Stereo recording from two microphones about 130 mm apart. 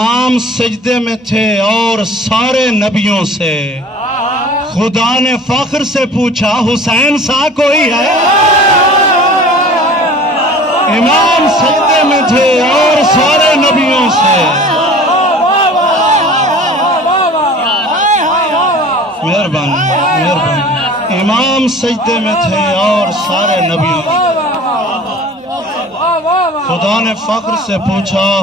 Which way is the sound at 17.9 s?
75° right (ahead or behind).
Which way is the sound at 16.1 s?
70° right (ahead or behind).